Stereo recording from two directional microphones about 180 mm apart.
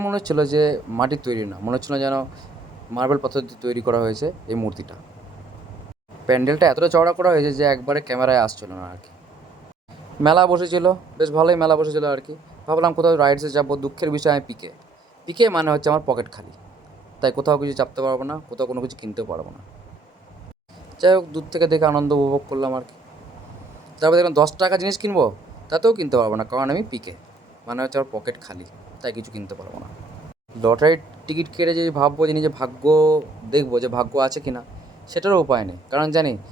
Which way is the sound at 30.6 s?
25° right (ahead or behind).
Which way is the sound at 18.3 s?
20° right (ahead or behind).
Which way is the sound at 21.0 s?
25° right (ahead or behind).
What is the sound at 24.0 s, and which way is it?
A man's voice, 25° right (ahead or behind).